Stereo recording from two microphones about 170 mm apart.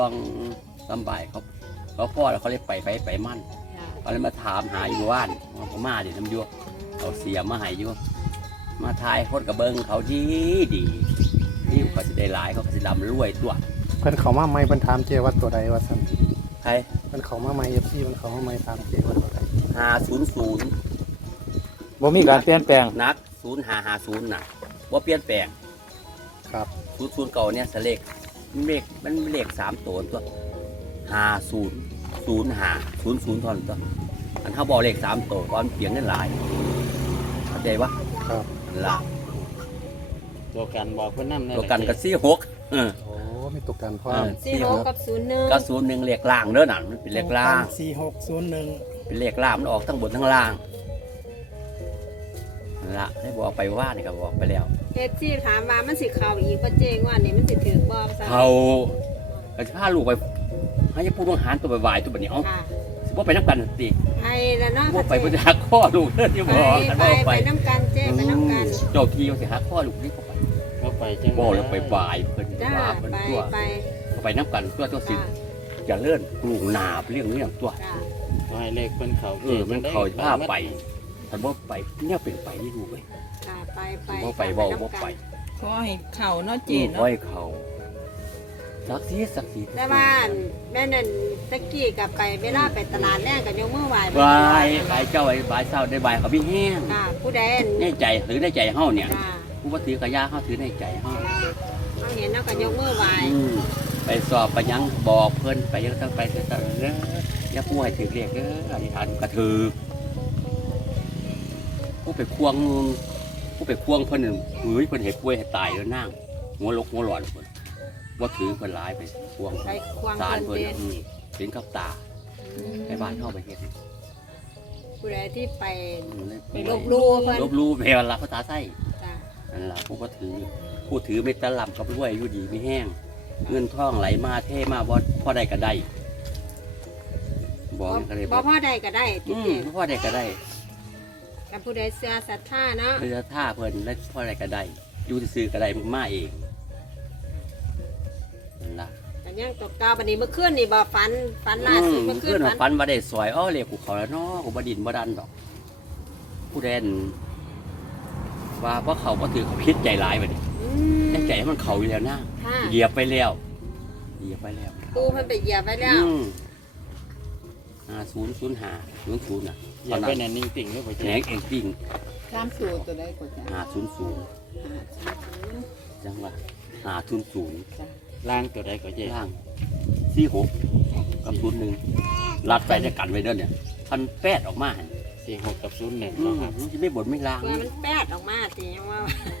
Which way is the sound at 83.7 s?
55° left (ahead or behind).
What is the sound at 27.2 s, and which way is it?
A man's voice, 15° right (ahead or behind).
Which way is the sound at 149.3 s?
65° left (ahead or behind).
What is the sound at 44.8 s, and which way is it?
A woman's voice, 65° left (ahead or behind).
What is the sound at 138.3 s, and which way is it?
Speech, 65° left (ahead or behind).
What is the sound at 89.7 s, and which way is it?
A woman's voice, 60° left (ahead or behind).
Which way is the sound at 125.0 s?
65° left (ahead or behind).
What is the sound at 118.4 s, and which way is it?
Music, 5° right (ahead or behind).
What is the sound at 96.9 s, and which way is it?
Speech, 65° left (ahead or behind).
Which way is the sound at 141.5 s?
60° left (ahead or behind).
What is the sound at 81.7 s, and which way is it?
Speech, 10° right (ahead or behind).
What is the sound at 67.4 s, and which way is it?
Speech, 65° left (ahead or behind).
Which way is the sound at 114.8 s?
Centre (ahead or behind).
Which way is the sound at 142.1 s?
65° left (ahead or behind).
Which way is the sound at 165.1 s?
65° left (ahead or behind).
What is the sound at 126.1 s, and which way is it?
Speech, 50° left (ahead or behind).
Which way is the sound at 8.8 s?
15° right (ahead or behind).